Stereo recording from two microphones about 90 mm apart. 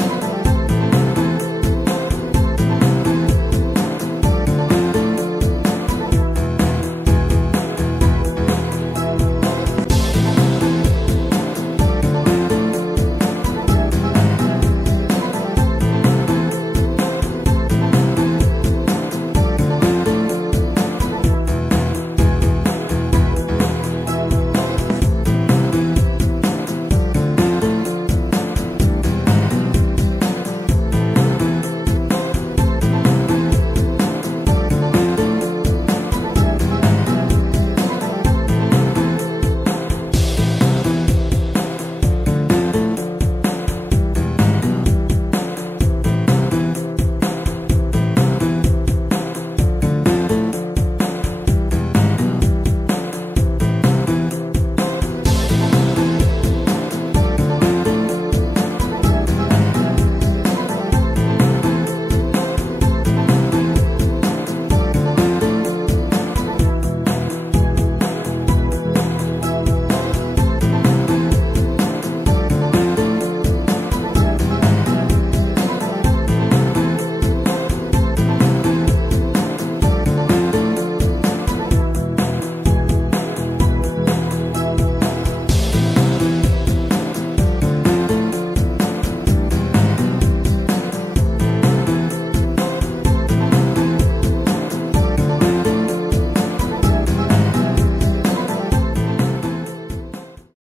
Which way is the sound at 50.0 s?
20° left (ahead or behind).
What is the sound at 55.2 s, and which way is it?
Music, centre (ahead or behind).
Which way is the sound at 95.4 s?
20° left (ahead or behind).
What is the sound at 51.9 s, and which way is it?
Music, 20° left (ahead or behind).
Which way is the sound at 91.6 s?
25° left (ahead or behind).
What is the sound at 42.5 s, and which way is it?
Music, 20° left (ahead or behind).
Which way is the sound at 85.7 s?
Centre (ahead or behind).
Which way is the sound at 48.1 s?
25° left (ahead or behind).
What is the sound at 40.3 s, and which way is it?
Music, centre (ahead or behind).